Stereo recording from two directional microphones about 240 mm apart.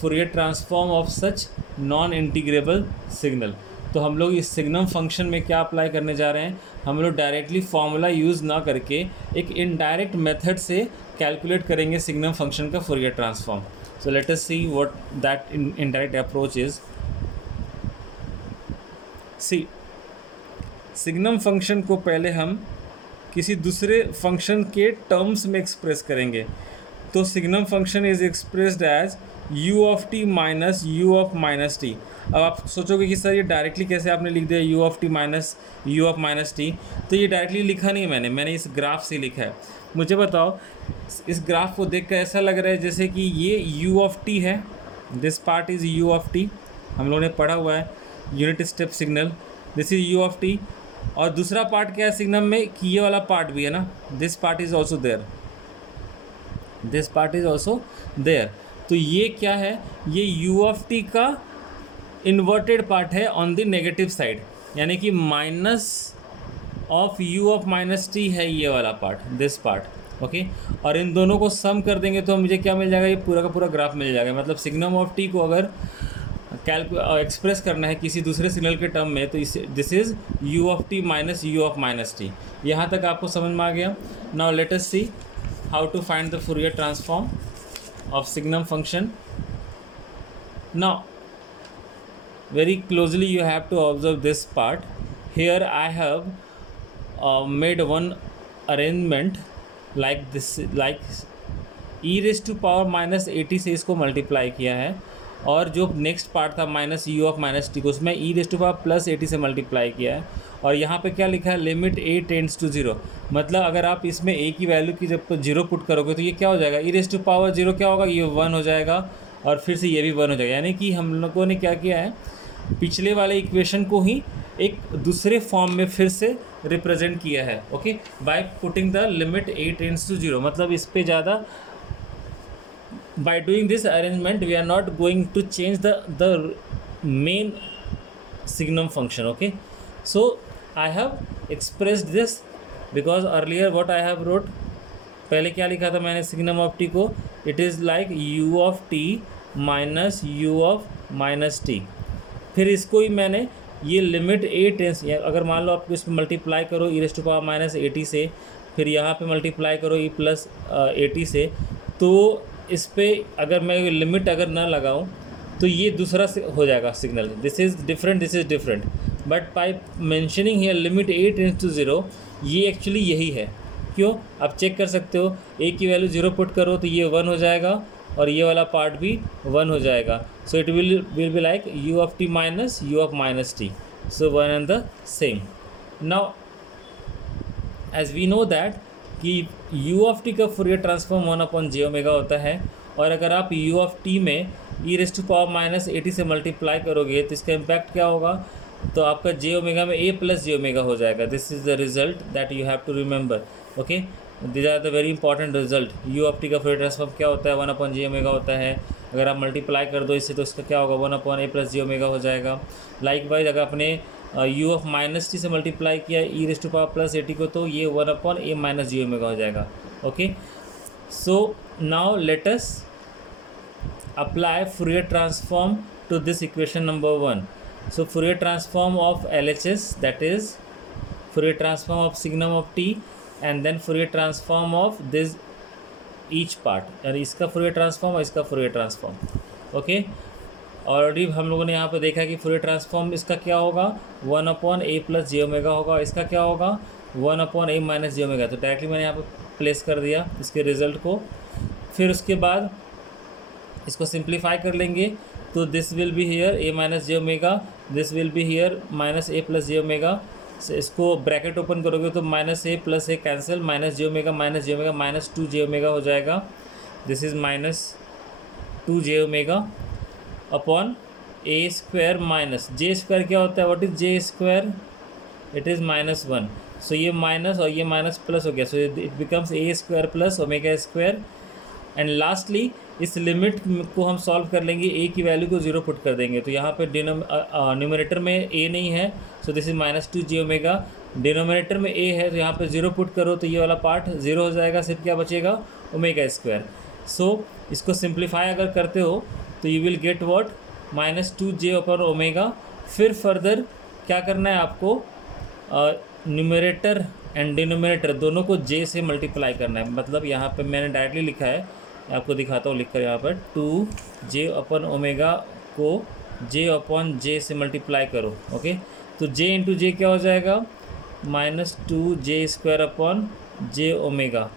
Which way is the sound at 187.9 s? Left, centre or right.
Right.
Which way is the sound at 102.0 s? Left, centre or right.
Right.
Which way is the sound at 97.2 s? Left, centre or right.
Right.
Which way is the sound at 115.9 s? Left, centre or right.
Right.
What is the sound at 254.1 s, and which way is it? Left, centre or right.
Speech, right.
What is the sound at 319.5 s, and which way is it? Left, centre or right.
Speech, right.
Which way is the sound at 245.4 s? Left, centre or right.
Right.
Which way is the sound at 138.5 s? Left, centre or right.
Right.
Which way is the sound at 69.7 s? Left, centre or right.
Right.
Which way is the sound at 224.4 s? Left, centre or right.
Right.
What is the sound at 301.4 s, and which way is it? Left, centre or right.
Speech, right.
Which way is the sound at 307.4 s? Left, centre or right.
Right.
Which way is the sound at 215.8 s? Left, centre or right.
Right.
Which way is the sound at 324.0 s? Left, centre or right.
Right.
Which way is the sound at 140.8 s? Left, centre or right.
Right.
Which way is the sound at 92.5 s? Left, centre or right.
Right.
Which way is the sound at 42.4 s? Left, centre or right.
Right.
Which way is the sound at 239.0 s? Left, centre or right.
Right.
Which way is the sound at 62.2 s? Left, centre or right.
Right.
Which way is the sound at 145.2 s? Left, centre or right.
Right.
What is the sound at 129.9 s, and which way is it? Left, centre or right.
A man's voice, right.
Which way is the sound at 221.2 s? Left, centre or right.
Right.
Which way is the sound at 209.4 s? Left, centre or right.
Right.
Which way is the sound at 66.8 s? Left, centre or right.
Right.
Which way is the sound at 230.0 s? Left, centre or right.
Right.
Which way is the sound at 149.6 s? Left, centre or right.
Right.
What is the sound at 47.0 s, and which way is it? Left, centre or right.
Speech, right.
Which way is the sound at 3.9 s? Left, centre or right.
Right.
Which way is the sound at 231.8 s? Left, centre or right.
Right.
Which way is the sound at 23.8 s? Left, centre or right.
Right.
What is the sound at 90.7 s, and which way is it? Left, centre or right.
Speech, right.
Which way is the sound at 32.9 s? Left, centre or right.
Right.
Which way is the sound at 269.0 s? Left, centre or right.
Right.